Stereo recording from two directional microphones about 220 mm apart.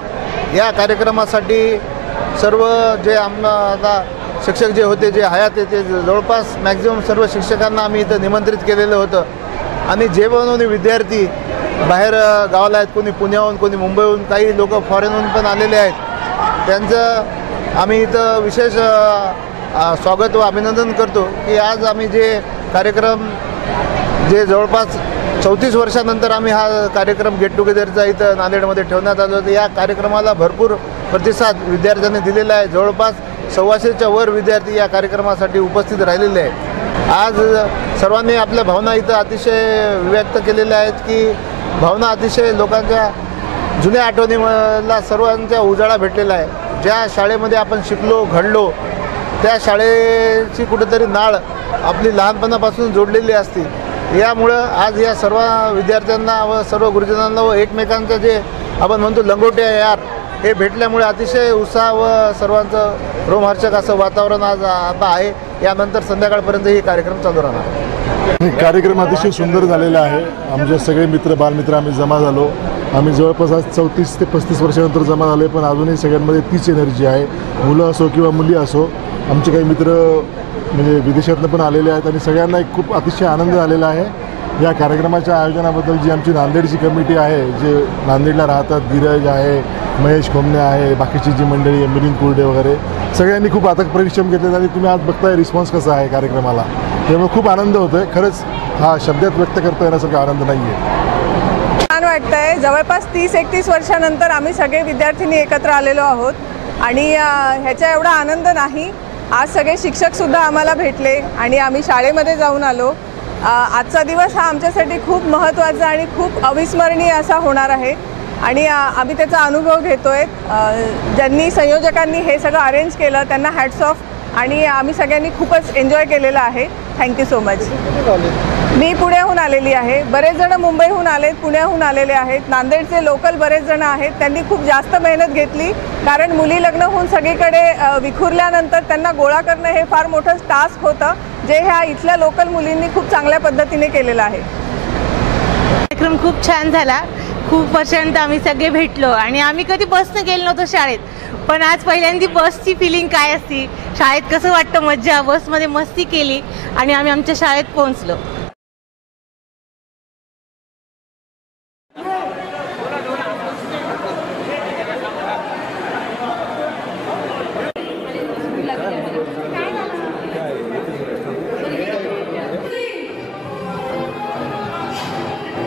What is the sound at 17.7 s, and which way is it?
Speech, 20° right (ahead or behind).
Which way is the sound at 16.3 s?
20° right (ahead or behind).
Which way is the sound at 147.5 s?
25° right (ahead or behind).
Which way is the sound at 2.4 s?
25° right (ahead or behind).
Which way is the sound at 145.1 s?
20° right (ahead or behind).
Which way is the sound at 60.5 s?
20° right (ahead or behind).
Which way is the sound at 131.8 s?
15° right (ahead or behind).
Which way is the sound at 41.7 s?
25° right (ahead or behind).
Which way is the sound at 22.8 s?
20° right (ahead or behind).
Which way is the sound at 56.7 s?
25° right (ahead or behind).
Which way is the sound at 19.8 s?
25° right (ahead or behind).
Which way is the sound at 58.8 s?
25° right (ahead or behind).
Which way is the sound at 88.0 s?
25° right (ahead or behind).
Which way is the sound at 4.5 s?
20° right (ahead or behind).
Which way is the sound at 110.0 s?
20° right (ahead or behind).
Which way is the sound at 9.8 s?
20° right (ahead or behind).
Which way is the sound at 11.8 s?
20° right (ahead or behind).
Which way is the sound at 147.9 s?
15° right (ahead or behind).